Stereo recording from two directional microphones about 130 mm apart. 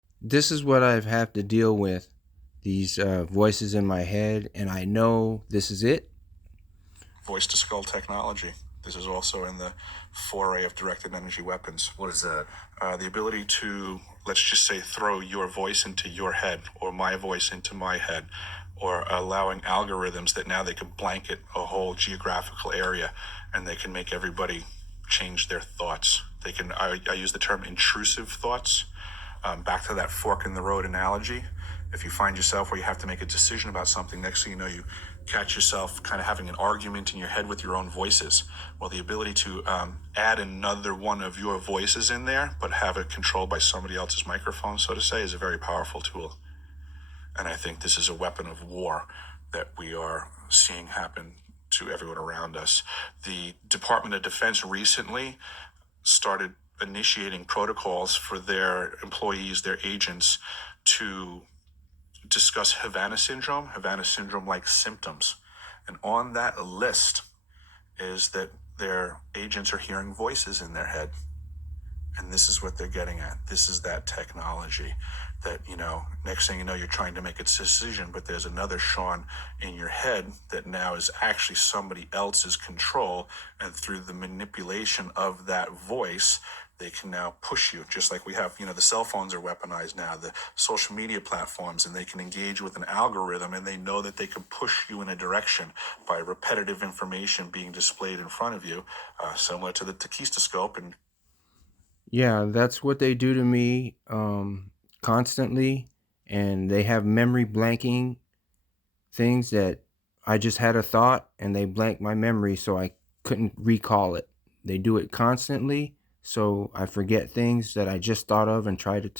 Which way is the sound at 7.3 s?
35° left (ahead or behind).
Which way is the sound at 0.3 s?
5° left (ahead or behind).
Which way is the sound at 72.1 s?
20° left (ahead or behind).